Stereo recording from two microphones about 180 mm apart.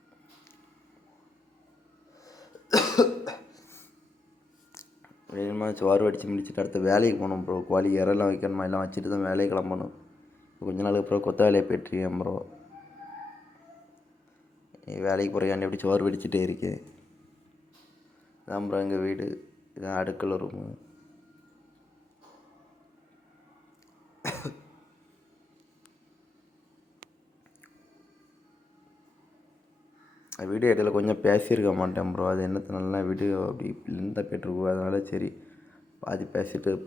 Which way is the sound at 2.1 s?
20° left (ahead or behind).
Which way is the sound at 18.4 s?
10° left (ahead or behind).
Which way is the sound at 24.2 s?
15° left (ahead or behind).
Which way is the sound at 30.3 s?
10° left (ahead or behind).